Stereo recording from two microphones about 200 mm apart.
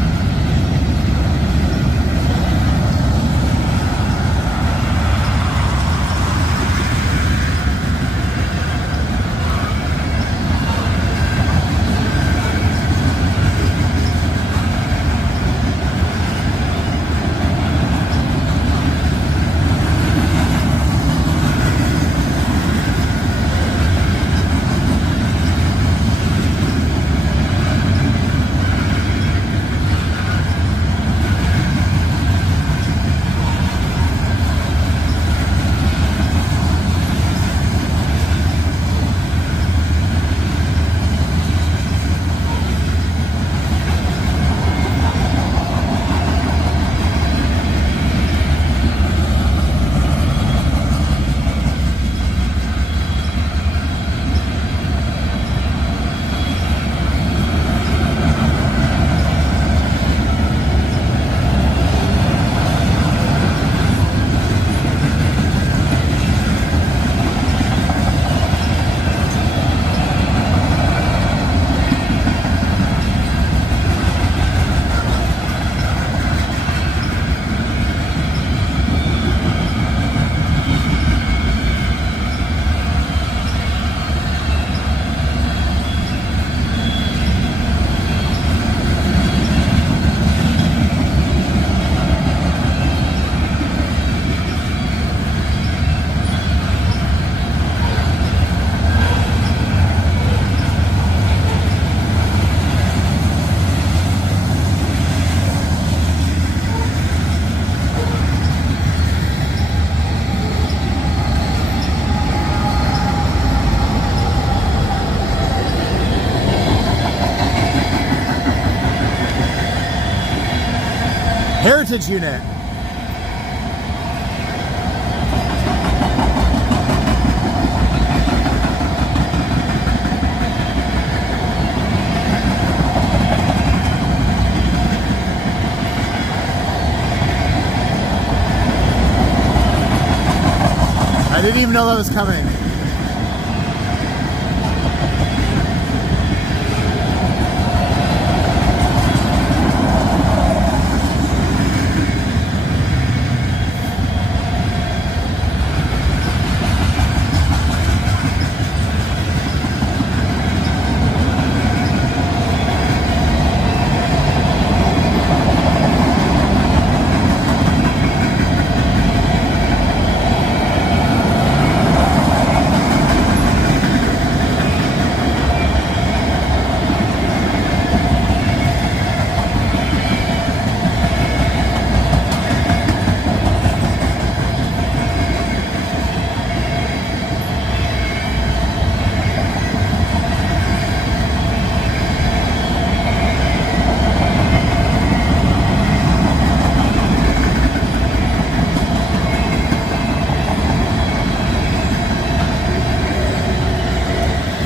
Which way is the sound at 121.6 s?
25° right (ahead or behind).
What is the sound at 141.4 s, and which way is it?
Speech, 25° right (ahead or behind).